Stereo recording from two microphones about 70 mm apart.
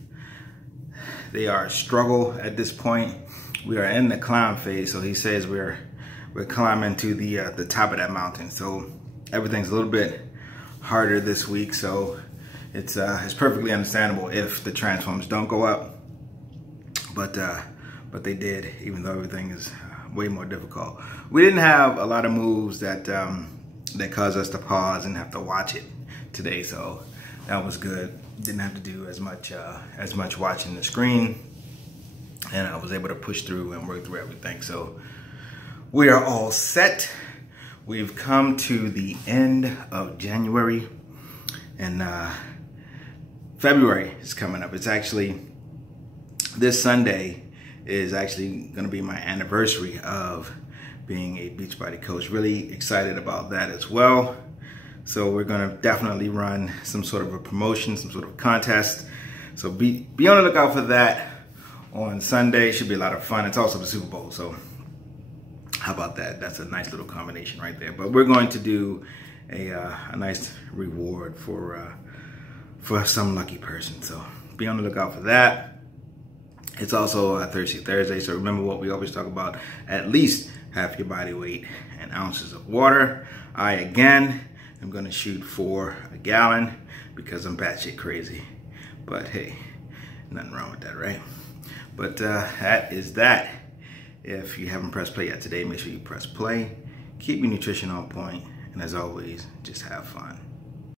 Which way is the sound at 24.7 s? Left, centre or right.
Left.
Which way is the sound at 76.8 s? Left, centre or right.
Left.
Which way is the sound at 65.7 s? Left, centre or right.
Centre.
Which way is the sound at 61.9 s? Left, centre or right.
Left.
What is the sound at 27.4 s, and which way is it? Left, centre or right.
A man's voice, left.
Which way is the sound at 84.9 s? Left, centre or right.
Left.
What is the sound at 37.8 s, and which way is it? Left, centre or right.
A man's voice, left.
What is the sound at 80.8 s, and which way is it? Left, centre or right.
Speech, left.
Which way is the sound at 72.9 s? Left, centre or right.
Left.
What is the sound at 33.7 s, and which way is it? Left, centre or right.
Speech, centre.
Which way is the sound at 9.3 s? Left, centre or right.
Centre.